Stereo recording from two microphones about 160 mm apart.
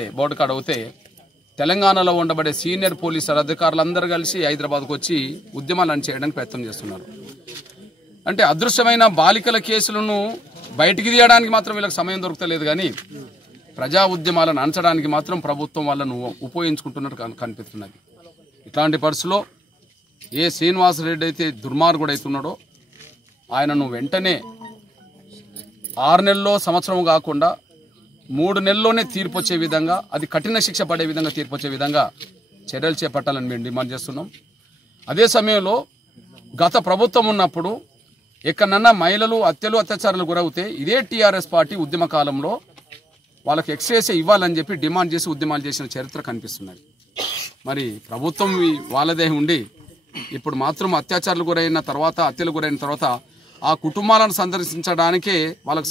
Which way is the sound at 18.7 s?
Centre (ahead or behind).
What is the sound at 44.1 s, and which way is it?
Speech, 5° right (ahead or behind).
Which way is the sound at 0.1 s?
5° left (ahead or behind).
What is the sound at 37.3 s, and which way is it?
Speech, 5° right (ahead or behind).